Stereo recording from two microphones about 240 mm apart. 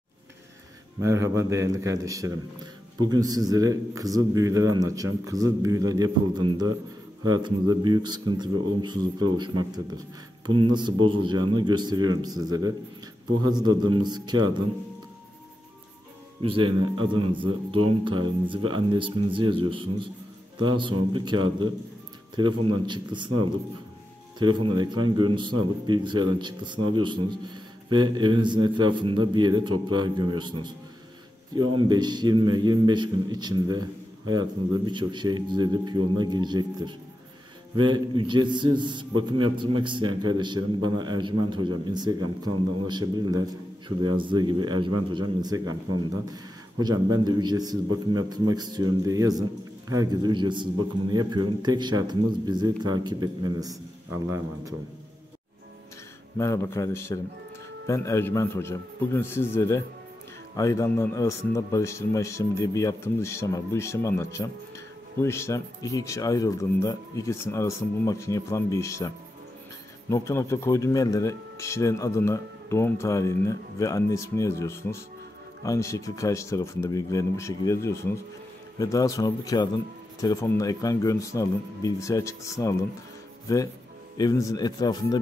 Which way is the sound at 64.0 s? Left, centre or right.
Centre.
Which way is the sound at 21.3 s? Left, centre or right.
Centre.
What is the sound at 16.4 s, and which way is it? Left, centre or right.
Speech, right.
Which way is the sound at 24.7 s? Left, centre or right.
Centre.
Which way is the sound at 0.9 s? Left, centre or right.
Centre.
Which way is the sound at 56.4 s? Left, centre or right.
Centre.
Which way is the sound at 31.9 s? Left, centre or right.
Centre.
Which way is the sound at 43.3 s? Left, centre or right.
Centre.